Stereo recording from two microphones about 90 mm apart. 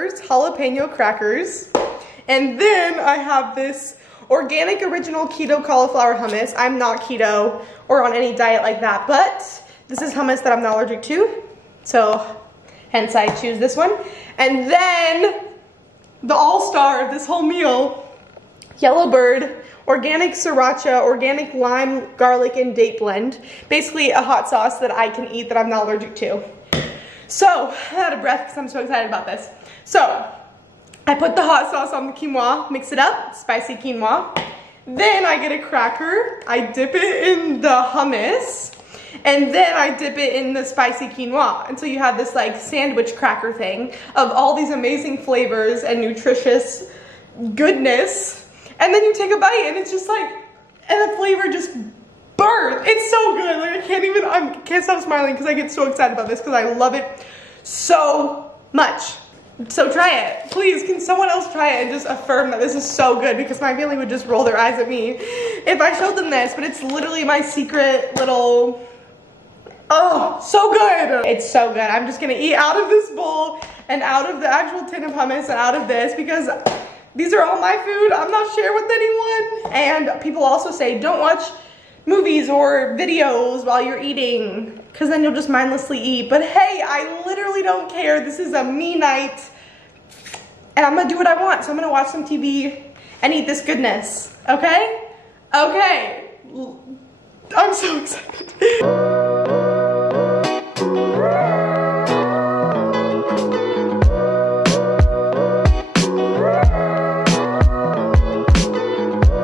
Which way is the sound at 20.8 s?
5° right (ahead or behind).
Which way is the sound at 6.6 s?
10° right (ahead or behind).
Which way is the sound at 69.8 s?
25° left (ahead or behind).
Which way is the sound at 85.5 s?
Centre (ahead or behind).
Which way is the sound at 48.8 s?
5° right (ahead or behind).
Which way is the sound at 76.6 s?
25° left (ahead or behind).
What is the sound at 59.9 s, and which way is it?
A woman's voice, 10° left (ahead or behind).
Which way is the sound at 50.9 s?
15° left (ahead or behind).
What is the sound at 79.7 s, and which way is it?
A woman's voice, 20° left (ahead or behind).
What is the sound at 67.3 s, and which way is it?
Speech, 20° left (ahead or behind).